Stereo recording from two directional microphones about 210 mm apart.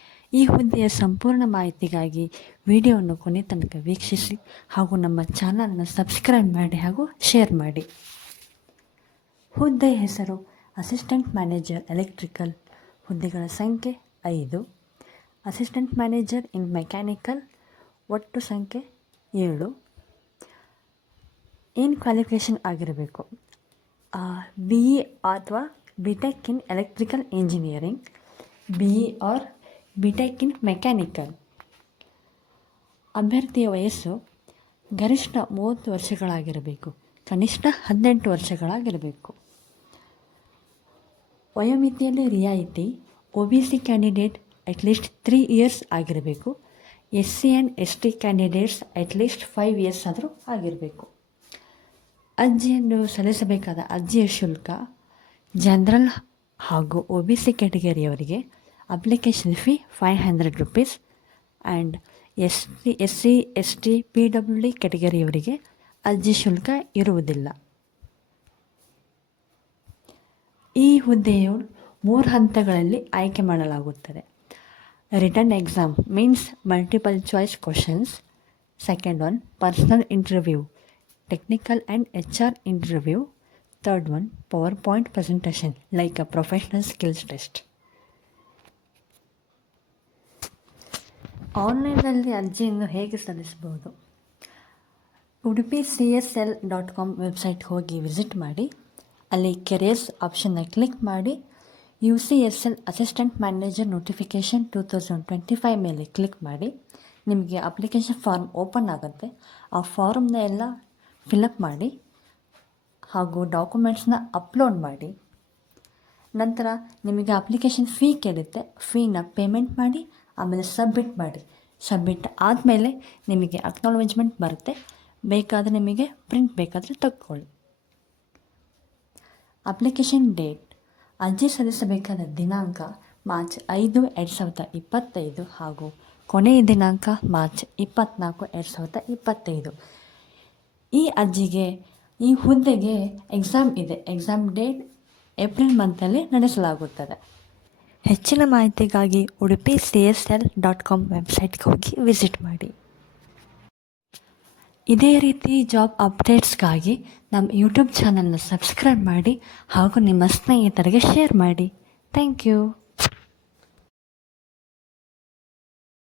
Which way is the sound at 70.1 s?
25° left (ahead or behind).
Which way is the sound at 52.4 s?
40° left (ahead or behind).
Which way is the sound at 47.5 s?
40° left (ahead or behind).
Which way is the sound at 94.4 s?
5° left (ahead or behind).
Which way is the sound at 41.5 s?
15° left (ahead or behind).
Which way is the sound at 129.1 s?
15° left (ahead or behind).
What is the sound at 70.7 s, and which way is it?
A woman's voice, 45° left (ahead or behind).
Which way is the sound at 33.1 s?
30° left (ahead or behind).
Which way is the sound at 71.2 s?
35° left (ahead or behind).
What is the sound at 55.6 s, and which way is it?
A woman's voice, 50° left (ahead or behind).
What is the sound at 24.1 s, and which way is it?
Speech, 10° left (ahead or behind).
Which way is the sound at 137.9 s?
25° left (ahead or behind).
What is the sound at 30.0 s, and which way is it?
Speech, 35° left (ahead or behind).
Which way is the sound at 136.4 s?
45° left (ahead or behind).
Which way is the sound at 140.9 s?
30° left (ahead or behind).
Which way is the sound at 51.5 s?
20° left (ahead or behind).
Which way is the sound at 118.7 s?
20° left (ahead or behind).